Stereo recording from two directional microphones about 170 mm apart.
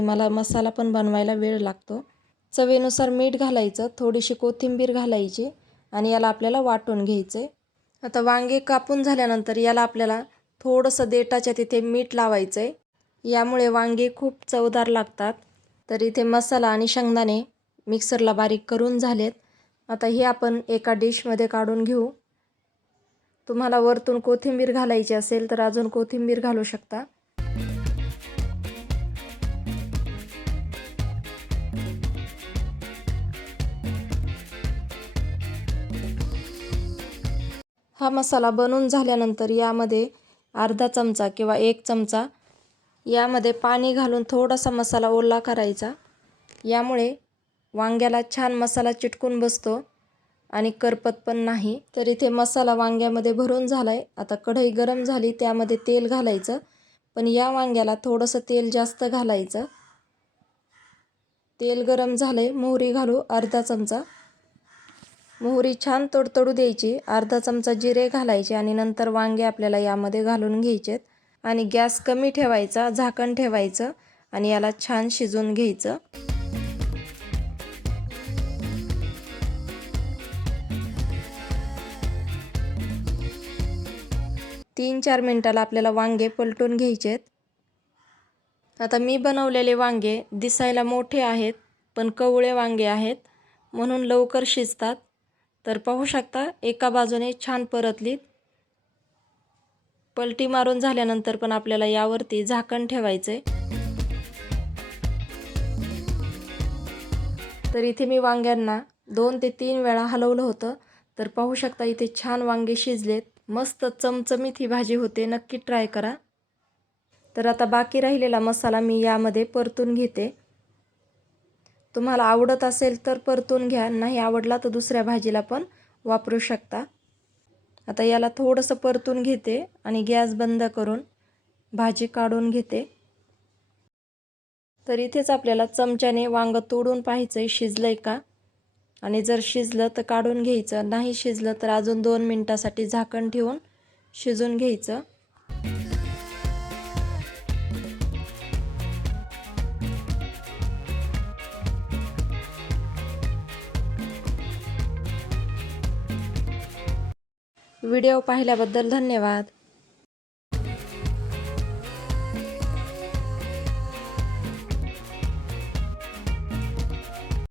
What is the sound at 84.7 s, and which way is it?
A woman's voice, 20° left (ahead or behind).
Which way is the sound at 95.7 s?
5° left (ahead or behind).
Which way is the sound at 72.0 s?
15° left (ahead or behind).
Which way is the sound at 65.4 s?
15° left (ahead or behind).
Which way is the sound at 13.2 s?
25° left (ahead or behind).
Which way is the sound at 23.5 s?
15° left (ahead or behind).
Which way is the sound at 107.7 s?
15° left (ahead or behind).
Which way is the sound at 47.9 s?
15° left (ahead or behind).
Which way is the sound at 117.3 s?
10° left (ahead or behind).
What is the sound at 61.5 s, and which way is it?
Speech, 20° left (ahead or behind).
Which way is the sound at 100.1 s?
10° left (ahead or behind).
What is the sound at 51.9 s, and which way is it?
Speech, 25° left (ahead or behind).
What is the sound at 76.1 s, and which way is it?
Music, centre (ahead or behind).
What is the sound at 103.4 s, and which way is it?
Music, centre (ahead or behind).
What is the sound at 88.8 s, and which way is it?
A woman's voice, 25° left (ahead or behind).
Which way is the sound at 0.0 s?
25° left (ahead or behind).